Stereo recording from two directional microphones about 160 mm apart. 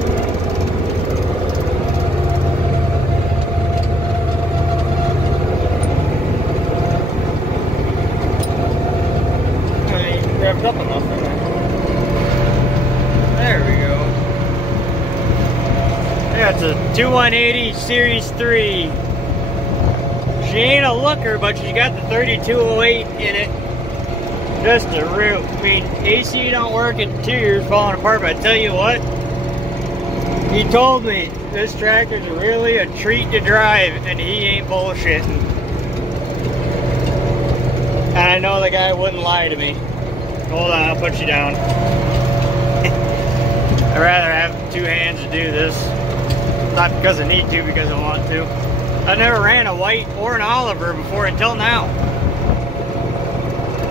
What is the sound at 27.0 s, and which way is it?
Speech, 5° right (ahead or behind).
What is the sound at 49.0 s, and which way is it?
Speech, 20° right (ahead or behind).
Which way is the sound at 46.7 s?
20° right (ahead or behind).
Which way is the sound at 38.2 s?
5° right (ahead or behind).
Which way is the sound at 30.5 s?
5° right (ahead or behind).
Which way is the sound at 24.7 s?
15° right (ahead or behind).